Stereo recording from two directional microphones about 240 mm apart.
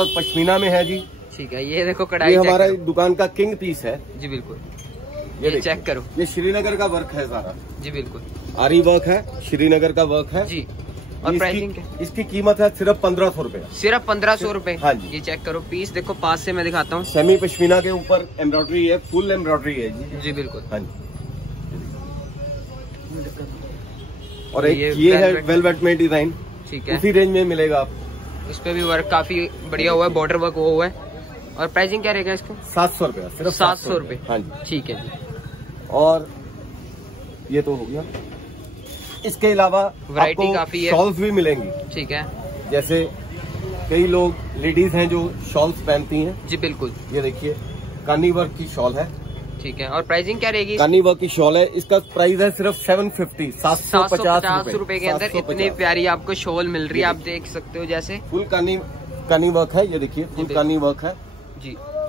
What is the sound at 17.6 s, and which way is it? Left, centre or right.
Speech, centre.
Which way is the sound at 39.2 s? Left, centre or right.
Centre.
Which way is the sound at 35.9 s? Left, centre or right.
Centre.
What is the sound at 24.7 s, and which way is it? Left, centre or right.
A man's voice, centre.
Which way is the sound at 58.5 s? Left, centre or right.
Centre.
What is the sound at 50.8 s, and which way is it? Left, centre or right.
A man's voice, right.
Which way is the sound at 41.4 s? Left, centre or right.
Centre.